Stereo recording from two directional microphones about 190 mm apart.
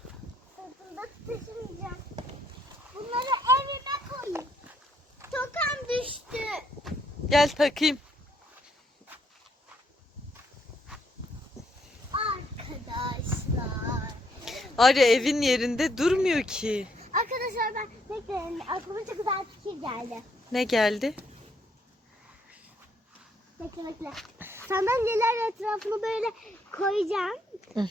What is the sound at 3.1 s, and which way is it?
Children playing, 25° right (ahead or behind).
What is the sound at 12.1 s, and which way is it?
Child singing, 30° right (ahead or behind).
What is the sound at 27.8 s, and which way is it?
Speech, 20° right (ahead or behind).